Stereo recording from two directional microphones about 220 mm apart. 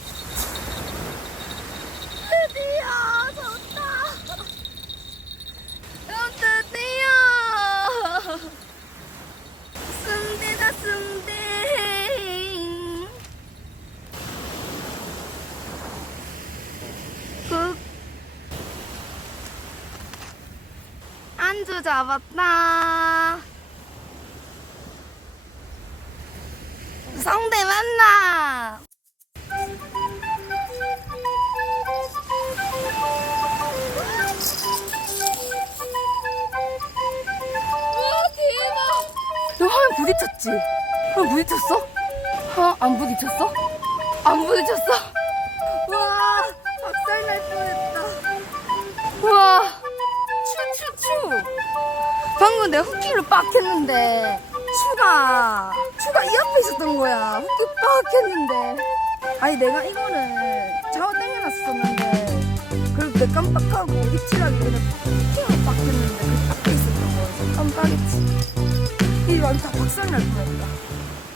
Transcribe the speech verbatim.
드디어 졌다. 드디어 승대다 승대. 그 안주 잡았다. 성대 만나. 너 화면 부딪혔지? 화면 부딪혔어? 어? 안 부딪혔어? 안 부딪혔어? 와, 박살 날 뻔했다. 와, 추추추. 방금 내가 후키를 빡 했는데 추가 추가 이 앞에 있었던 거야. 후키 빡 했는데, 아니 내가 이거는 좌우 당겨놨었는데 그걸 내 깜빡하고 입질하기 전에 후키를 빡 했는데 그 앞에 있었던 거야. 깜빡했지. 이 완전 박살 날 뻔했다.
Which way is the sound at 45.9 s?
10° left (ahead or behind).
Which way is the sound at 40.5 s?
Centre (ahead or behind).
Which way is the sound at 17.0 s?
40° right (ahead or behind).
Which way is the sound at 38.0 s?
25° left (ahead or behind).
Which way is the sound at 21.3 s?
Centre (ahead or behind).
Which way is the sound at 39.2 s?
5° left (ahead or behind).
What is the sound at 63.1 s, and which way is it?
Music, centre (ahead or behind).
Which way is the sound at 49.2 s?
5° left (ahead or behind).